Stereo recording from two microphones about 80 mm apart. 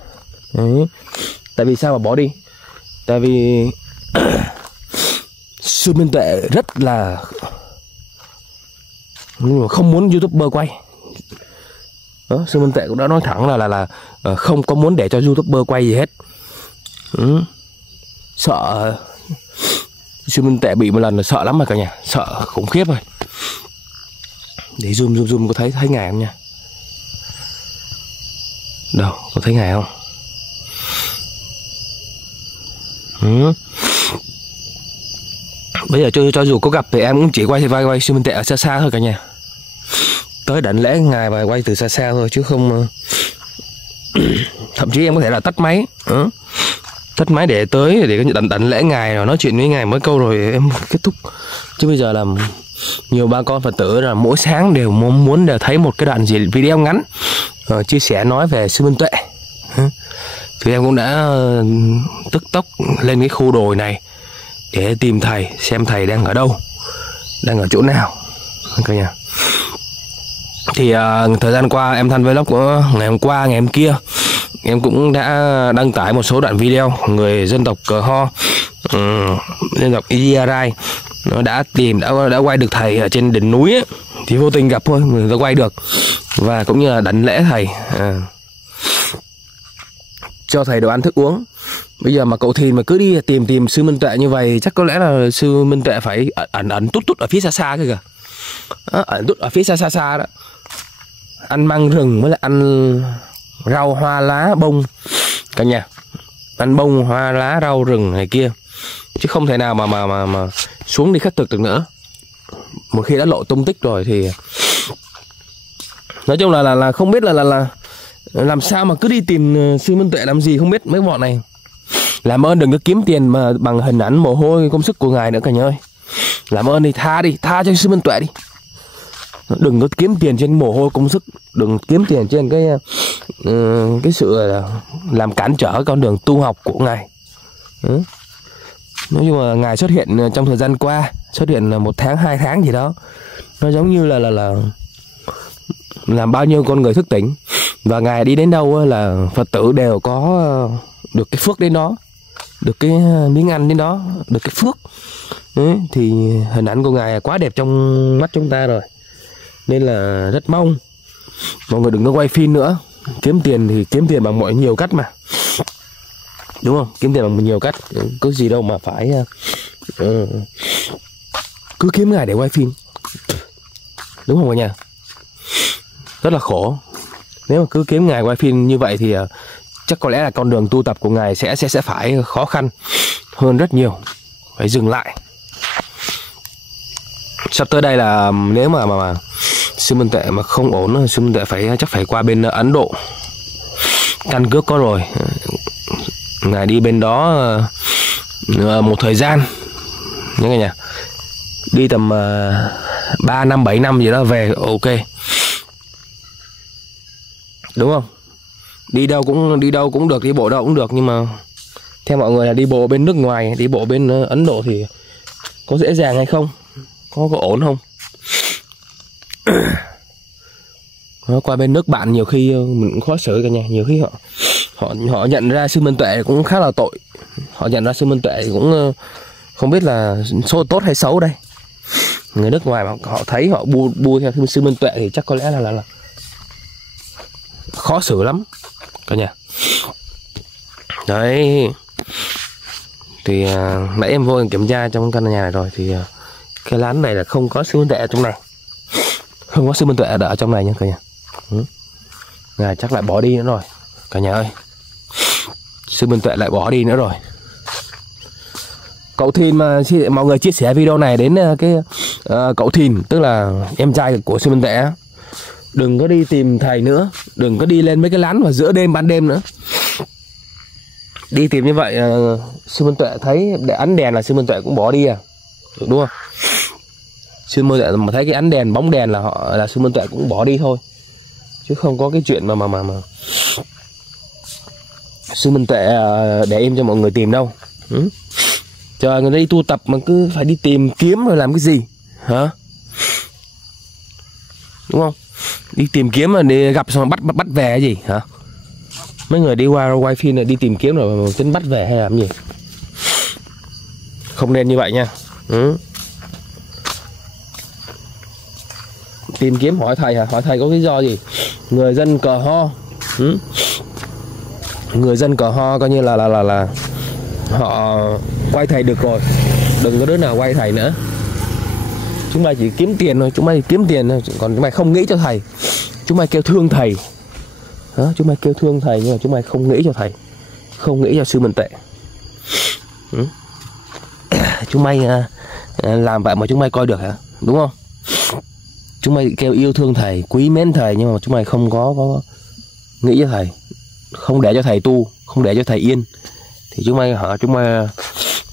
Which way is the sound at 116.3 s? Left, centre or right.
Centre.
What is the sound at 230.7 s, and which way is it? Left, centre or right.
Speech, right.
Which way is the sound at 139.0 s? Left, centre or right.
Centre.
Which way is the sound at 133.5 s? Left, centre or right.
Right.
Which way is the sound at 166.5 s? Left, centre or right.
Left.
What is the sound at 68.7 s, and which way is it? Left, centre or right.
Cricket, right.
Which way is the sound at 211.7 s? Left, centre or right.
Right.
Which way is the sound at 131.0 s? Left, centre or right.
Left.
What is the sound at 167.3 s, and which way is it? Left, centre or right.
Speech, left.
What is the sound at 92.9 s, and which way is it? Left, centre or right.
Speech, right.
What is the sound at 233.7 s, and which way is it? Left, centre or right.
Speech, right.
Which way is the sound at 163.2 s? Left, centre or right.
Left.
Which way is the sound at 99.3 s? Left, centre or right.
Right.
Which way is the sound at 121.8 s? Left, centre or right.
Left.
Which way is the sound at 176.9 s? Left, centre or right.
Left.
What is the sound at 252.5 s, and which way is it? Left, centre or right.
Speech, right.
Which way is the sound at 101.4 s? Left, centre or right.
Right.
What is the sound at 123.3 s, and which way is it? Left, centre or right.
Speech, right.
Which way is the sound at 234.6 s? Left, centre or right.
Right.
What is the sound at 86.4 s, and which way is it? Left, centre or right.
Speech, centre.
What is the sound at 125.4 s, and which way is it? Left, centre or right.
Speech, left.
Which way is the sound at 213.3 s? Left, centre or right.
Right.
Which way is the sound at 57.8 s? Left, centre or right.
Right.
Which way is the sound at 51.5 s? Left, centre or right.
Right.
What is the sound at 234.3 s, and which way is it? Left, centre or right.
Speech, right.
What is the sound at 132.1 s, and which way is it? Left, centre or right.
Speech, right.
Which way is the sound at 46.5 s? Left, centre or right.
Centre.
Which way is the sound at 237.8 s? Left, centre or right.
Right.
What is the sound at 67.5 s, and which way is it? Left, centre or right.
Speech, right.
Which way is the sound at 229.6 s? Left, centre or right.
Right.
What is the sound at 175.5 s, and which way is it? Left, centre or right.
Wheeze, centre.